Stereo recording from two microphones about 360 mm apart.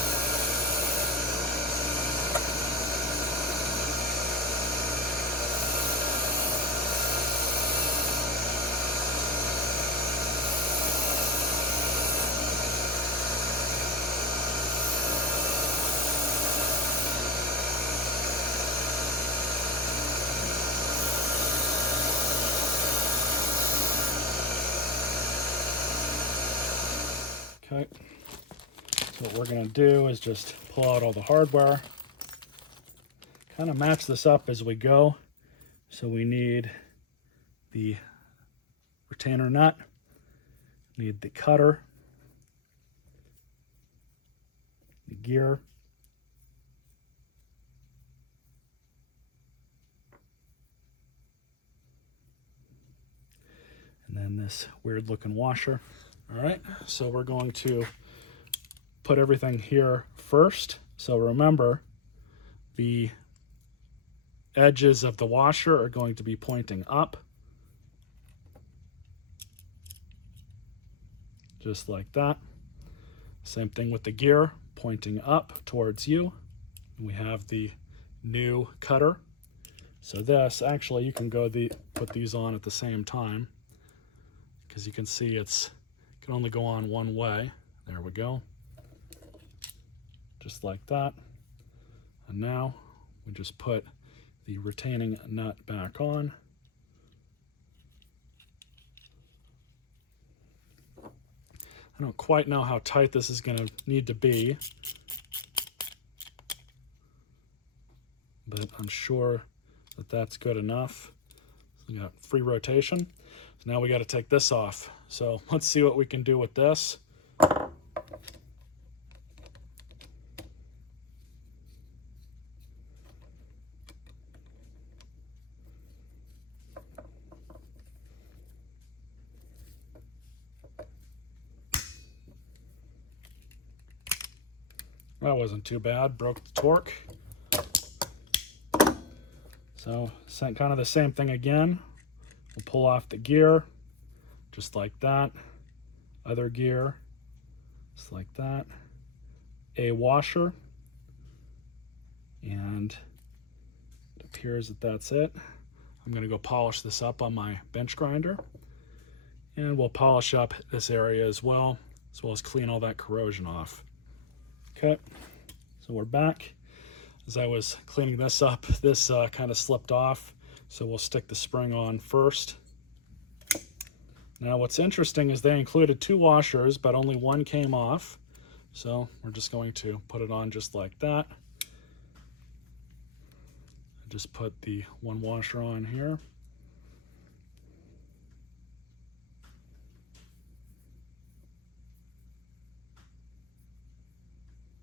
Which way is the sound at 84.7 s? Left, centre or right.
Centre.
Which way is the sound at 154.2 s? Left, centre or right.
Centre.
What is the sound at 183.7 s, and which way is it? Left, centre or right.
Speech, centre.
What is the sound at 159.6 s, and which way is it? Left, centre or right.
Speech, centre.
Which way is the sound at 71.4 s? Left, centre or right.
Centre.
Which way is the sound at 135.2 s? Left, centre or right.
Centre.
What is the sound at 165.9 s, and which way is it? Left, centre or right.
Speech, centre.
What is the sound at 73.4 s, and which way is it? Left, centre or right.
Speech, centre.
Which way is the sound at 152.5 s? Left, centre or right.
Centre.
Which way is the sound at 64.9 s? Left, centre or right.
Centre.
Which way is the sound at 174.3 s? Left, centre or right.
Centre.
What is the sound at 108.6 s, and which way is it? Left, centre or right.
Speech, centre.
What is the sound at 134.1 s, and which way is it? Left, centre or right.
Computer keyboard, centre.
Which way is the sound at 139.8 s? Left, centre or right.
Centre.